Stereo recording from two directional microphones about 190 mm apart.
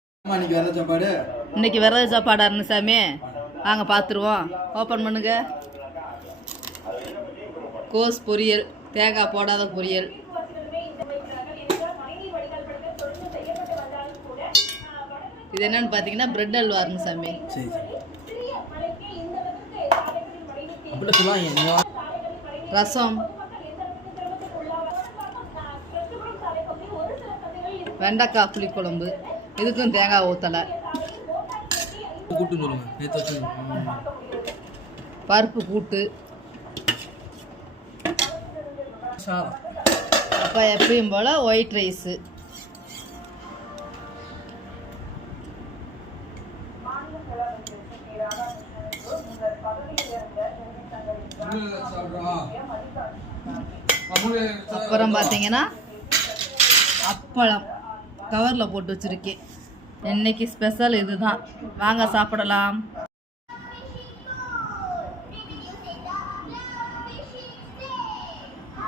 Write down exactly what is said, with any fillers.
சாப்பாடு இன்னைக்கு விரத சாப்பாடா இருந்து சாமி வாங்க பார்த்துருவோம். ஓப்பன் பண்ணுங்க. கோஸ் பொரியல், தேங்காய் போடாத பொரியல், இது என்னன்னு பார்த்தீங்கன்னா பிரெட் அல்வா இருங்க சாமி. ரசம், வெண்டைக்காய் புளிக்குழம்பு, இதுக்கும் தேங்காய் ஊற்றலை, பருப்பு கூட்டு. அப்போ எப்பயும் போல் ஒயிட் ரைஸு. அப்புறம் பார்த்தீங்கன்னா அப்பளம் கவரில் போட்டு வச்சுருக்கேன். இன்னைக்கு ஸ்பெஷல் இதுதான். வாங்க சாப்பிடலாம்.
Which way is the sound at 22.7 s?
20° right (ahead or behind).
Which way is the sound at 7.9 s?
30° right (ahead or behind).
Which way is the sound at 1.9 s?
5° left (ahead or behind).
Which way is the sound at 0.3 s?
55° left (ahead or behind).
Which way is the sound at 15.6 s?
30° right (ahead or behind).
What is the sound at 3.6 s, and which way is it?
A man's voice, centre (ahead or behind).